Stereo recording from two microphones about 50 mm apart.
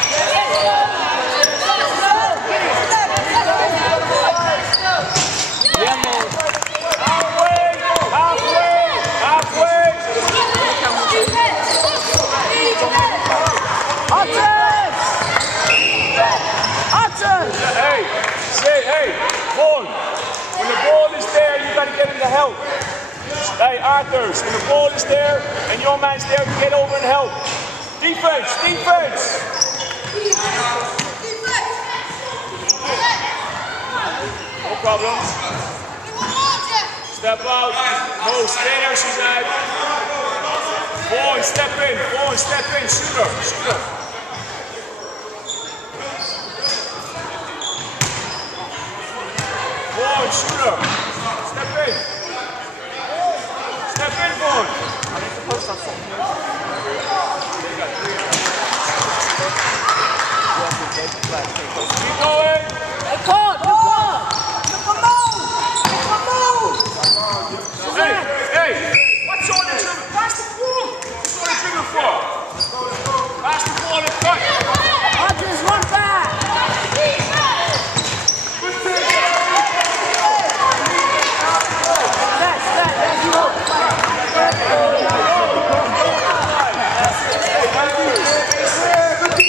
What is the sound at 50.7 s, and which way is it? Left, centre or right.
Speech, centre.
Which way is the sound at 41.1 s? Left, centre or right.
Right.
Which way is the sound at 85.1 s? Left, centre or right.
Right.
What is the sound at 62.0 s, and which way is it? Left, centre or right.
Basketball bounce, right.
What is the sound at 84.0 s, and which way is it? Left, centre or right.
Basketball bounce, left.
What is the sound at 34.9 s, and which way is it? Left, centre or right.
Speech, right.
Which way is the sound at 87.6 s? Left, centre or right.
Right.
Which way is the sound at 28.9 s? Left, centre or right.
Right.